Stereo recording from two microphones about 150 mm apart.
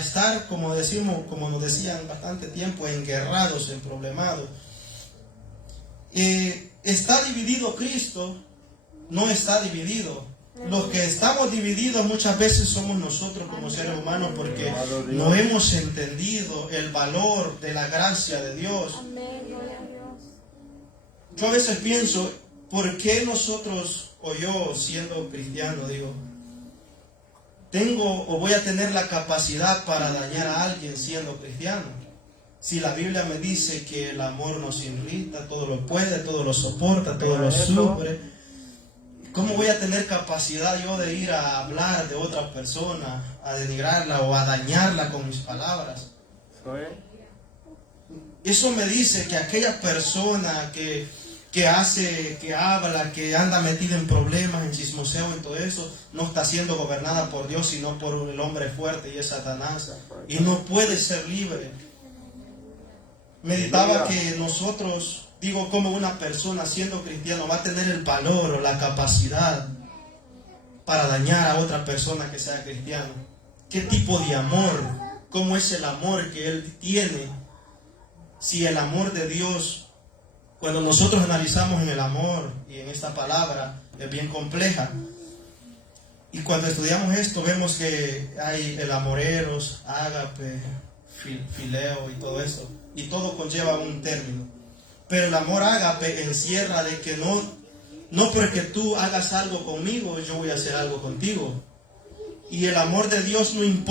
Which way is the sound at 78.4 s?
60° left (ahead or behind).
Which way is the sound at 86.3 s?
60° left (ahead or behind).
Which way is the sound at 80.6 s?
60° left (ahead or behind).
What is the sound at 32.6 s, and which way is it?
Speech, 60° left (ahead or behind).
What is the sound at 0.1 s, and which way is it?
A man's voice, 60° left (ahead or behind).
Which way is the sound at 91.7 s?
60° left (ahead or behind).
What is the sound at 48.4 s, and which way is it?
A man's voice, 60° left (ahead or behind).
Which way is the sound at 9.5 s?
60° left (ahead or behind).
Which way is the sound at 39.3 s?
60° left (ahead or behind).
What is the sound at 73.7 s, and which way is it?
A man's voice, 60° left (ahead or behind).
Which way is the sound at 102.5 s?
60° left (ahead or behind).